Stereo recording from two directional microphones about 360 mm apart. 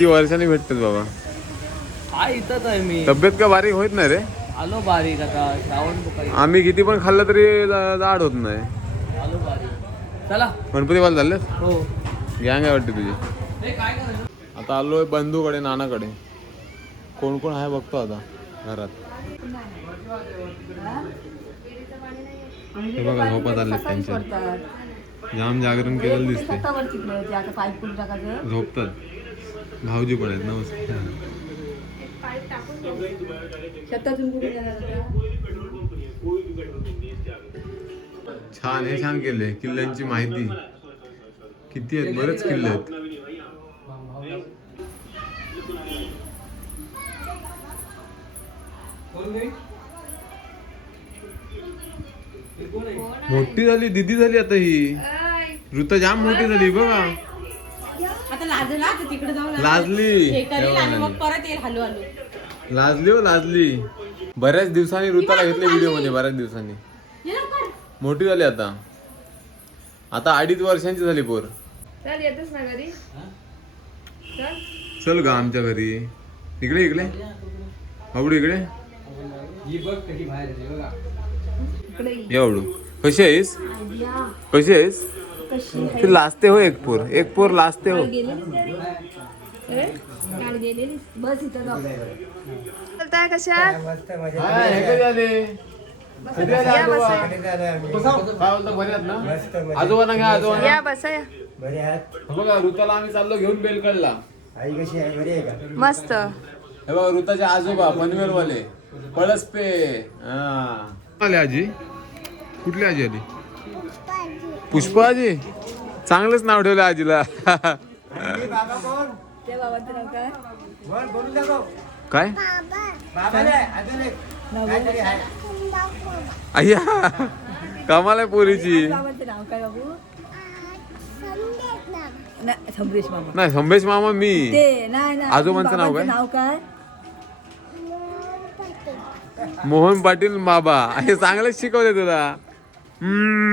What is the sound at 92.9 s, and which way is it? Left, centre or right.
A woman's voice, centre.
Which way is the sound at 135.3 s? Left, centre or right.
Centre.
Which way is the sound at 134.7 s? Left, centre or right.
Right.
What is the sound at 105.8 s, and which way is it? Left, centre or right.
A woman's voice, centre.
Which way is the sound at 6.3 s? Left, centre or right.
Centre.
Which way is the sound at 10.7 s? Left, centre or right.
Centre.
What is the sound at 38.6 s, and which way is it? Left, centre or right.
Speech, centre.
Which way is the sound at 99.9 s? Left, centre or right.
Centre.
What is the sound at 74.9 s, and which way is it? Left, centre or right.
A man's voice, centre.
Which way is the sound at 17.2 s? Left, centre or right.
Centre.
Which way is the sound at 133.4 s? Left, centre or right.
Centre.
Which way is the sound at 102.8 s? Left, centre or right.
Centre.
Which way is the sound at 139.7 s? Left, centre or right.
Centre.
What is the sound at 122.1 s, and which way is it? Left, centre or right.
A man's voice, centre.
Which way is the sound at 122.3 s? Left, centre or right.
Right.